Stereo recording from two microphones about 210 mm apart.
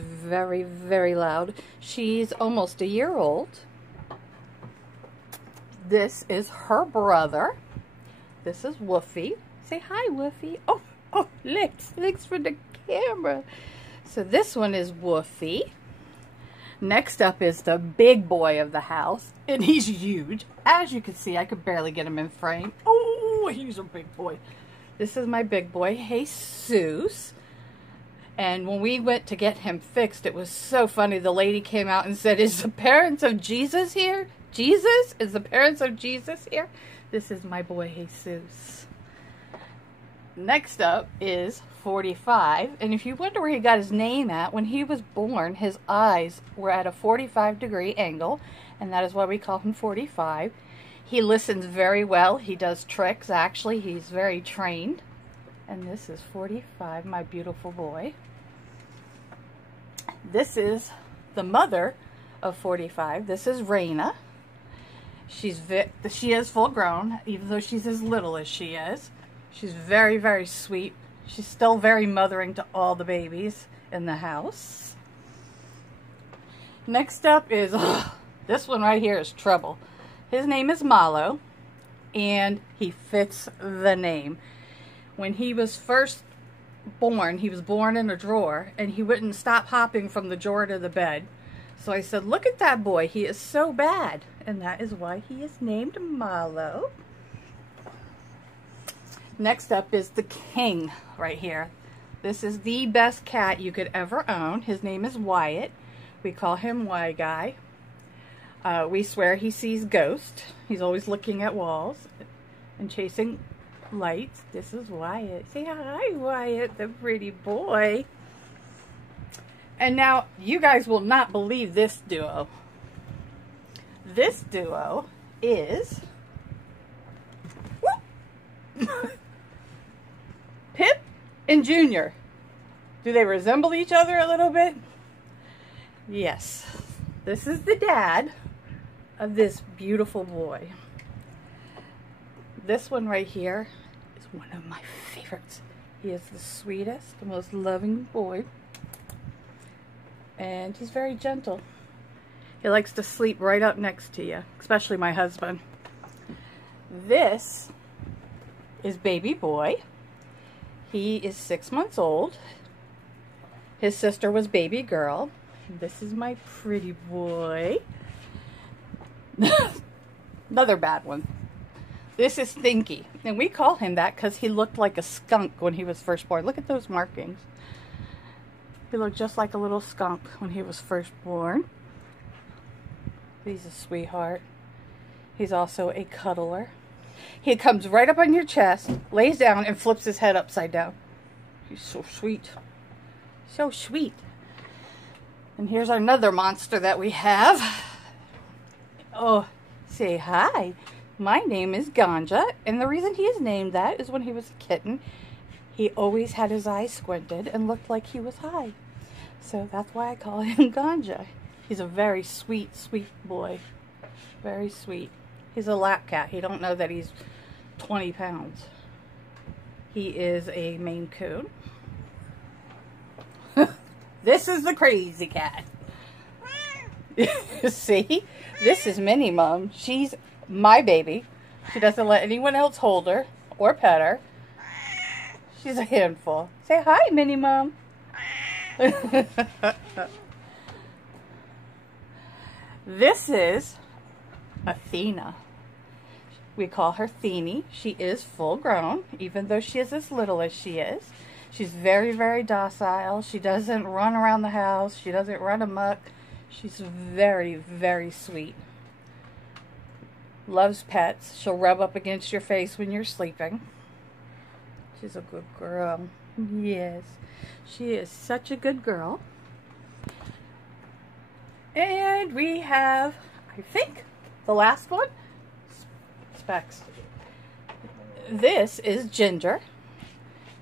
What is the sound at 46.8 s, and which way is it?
A woman's voice, centre (ahead or behind).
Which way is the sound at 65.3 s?
Centre (ahead or behind).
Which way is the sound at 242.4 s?
10° right (ahead or behind).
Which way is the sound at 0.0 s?
Centre (ahead or behind).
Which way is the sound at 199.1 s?
5° left (ahead or behind).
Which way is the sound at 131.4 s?
5° right (ahead or behind).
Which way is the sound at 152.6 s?
5° left (ahead or behind).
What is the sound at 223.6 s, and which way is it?
A woman's voice, 15° right (ahead or behind).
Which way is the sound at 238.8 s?
5° left (ahead or behind).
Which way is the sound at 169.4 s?
20° right (ahead or behind).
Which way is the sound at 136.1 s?
Centre (ahead or behind).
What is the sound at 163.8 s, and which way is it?
A woman's voice, centre (ahead or behind).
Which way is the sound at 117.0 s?
5° left (ahead or behind).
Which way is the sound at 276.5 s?
Centre (ahead or behind).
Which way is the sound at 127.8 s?
10° right (ahead or behind).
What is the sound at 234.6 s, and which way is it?
Cat, 15° right (ahead or behind).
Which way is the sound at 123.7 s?
5° right (ahead or behind).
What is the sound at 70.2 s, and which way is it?
A woman's voice, centre (ahead or behind).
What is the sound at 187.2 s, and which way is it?
A woman's voice, centre (ahead or behind).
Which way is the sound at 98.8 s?
15° right (ahead or behind).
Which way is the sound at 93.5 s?
Centre (ahead or behind).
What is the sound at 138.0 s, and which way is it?
Speech, 5° left (ahead or behind).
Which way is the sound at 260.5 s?
Centre (ahead or behind).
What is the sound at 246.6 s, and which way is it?
A woman's voice, 5° left (ahead or behind).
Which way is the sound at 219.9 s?
5° left (ahead or behind).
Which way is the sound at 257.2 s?
Centre (ahead or behind).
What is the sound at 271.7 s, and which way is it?
A woman's voice, 10° right (ahead or behind).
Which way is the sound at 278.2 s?
Centre (ahead or behind).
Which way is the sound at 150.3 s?
5° left (ahead or behind).